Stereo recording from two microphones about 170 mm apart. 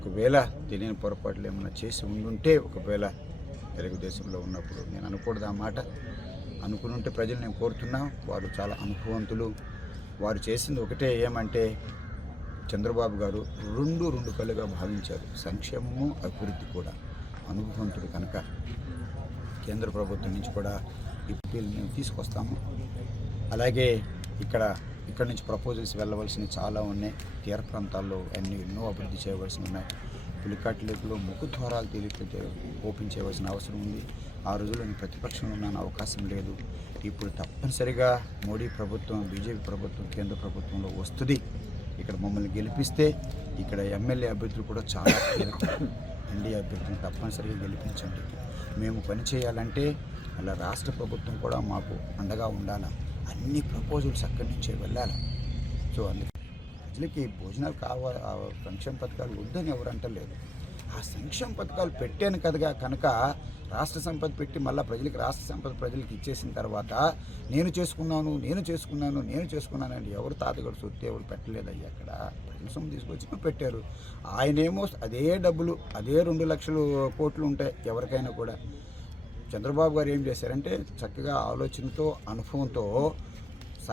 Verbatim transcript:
ఒకవేళ తెలియని పొరపాట్లు ఏమైనా చేసి ఉండుంటే ఒకవేళ తెలుగుదేశంలో ఉన్నప్పుడు నేను అనకూడదు ఆ మాట. అనుకుని ఉంటే ప్రజలు నేను కోరుతున్నా, వారు చాలా అనుభవంతులు. వారు చేసింది ఒకటే, ఏమంటే చంద్రబాబు గారు రెండు రెండు కళ్ళుగా భావించారు, సంక్షేమము అభివృద్ధి కూడా. అనుభవంతుడు కనుక కేంద్ర ప్రభుత్వం నుంచి కూడా ఈ బిల్ మేము తీసుకొస్తాము. అలాగే ఇక్కడ ఇక్కడ నుంచి ప్రపోజల్స్ వెళ్ళవలసినవి చాలా ఉన్నాయి. తీర ప్రాంతాల్లో అన్ని ఎన్నో అభివృద్ధి చేయవలసి ఉన్నాయి. పులికాట్ లేకులో ముఖద్వారాలు తెలిపి ఓపెన్ చేయవలసిన అవసరం ఉంది. ఆ రోజుల్లో నేను ప్రతిపక్షంలో ఉన్న అవకాశం లేదు. ఇప్పుడు తప్పనిసరిగా మోడీ ప్రభుత్వం, బీజేపీ ప్రభుత్వం కేంద్ర ప్రభుత్వంలో వస్తుంది. ఇక్కడ మమ్మల్ని గెలిపిస్తే ఇక్కడ ఎమ్మెల్యే అభ్యర్థులు కూడా చాలా కీలకం. ఎన్డీఏ అభ్యర్థులను తప్పనిసరిగా గెలిపించండి. మేము పని చేయాలంటే అలా రాష్ట్ర ప్రభుత్వం కూడా మాకు అండగా ఉండాలి. అన్ని ప్రపోజల్స్ అక్కడి నుంచే వెళ్ళాలి. సో అందుకే ప్రజలకి భోజనాలు కావాలి, సంక్షేమ పథకాలు వద్దని ఎవరు అంటలేదు. ఆ సంక్షేమ పథకాలు పెట్టాను కదగా కనుక రాష్ట్ర సంపద పెట్టి మళ్ళీ ప్రజలకి రాష్ట్ర సంపద ప్రజలకు ఇచ్చేసిన తర్వాత నేను చేసుకున్నాను నేను చేసుకున్నాను నేను చేసుకున్నాను అంటే ఎవరు తాతగారు సొత్తు ఎవరు పెట్టలేదయ్యా. అక్కడ ప్రజల సొమ్ము తీసుకొచ్చి పెట్టారు. ఆయనేమో అదే డబ్బులు అదే రెండు లక్షలు కోట్లు ఉంటాయి ఎవరికైనా కూడా. చంద్రబాబు గారు ఏం చేశారంటే చక్కగా ఆలోచనతో అనుభవంతో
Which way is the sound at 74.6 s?
10° left (ahead or behind).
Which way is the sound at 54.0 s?
35° left (ahead or behind).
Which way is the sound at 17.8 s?
10° left (ahead or behind).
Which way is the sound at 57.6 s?
15° left (ahead or behind).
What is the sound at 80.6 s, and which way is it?
A man's voice, 40° left (ahead or behind).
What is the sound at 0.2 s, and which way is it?
Speech, 10° left (ahead or behind).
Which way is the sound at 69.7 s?
15° left (ahead or behind).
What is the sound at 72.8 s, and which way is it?
Speech, 15° left (ahead or behind).